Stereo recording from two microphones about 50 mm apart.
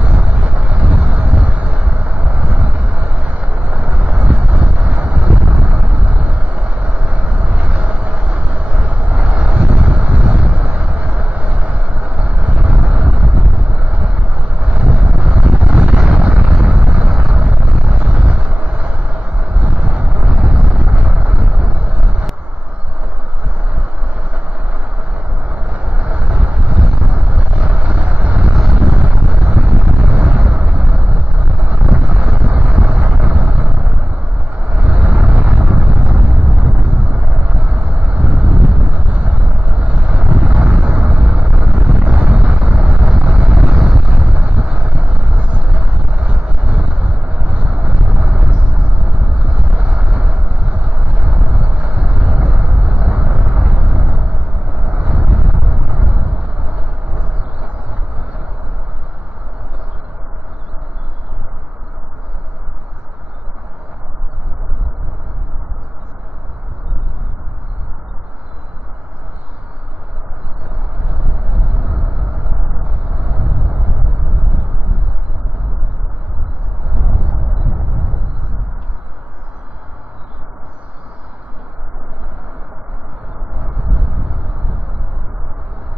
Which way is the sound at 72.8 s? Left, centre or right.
Right.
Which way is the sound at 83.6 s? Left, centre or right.
Centre.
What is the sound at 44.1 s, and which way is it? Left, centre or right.
Vehicle, right.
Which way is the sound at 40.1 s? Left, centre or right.
Right.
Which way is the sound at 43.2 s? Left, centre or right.
Right.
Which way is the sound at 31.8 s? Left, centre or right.
Right.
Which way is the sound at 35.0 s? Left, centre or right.
Right.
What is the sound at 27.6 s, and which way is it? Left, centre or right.
Vehicle, right.